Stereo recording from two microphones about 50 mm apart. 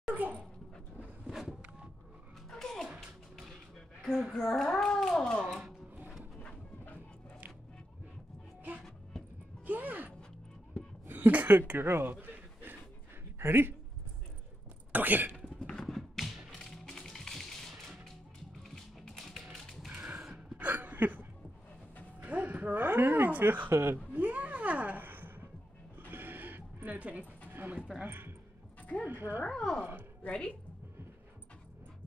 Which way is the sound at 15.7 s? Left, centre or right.
Centre.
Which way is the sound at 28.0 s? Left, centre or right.
Right.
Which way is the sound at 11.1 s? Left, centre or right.
Right.